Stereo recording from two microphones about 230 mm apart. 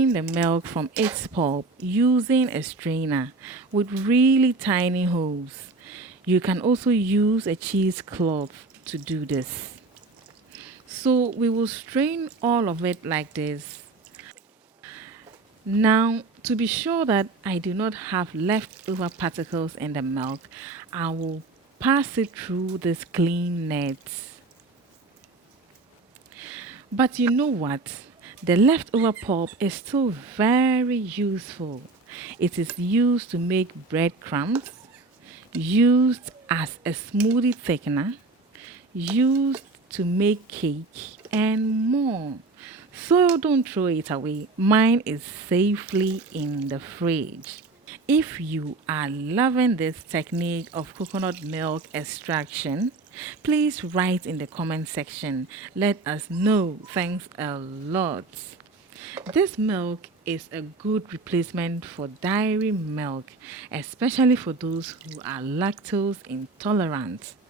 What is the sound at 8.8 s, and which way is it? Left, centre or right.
Speech, centre.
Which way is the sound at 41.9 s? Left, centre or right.
Right.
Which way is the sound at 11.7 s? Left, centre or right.
Centre.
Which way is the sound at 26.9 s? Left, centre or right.
Centre.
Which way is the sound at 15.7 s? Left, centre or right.
Centre.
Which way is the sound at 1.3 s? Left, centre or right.
Right.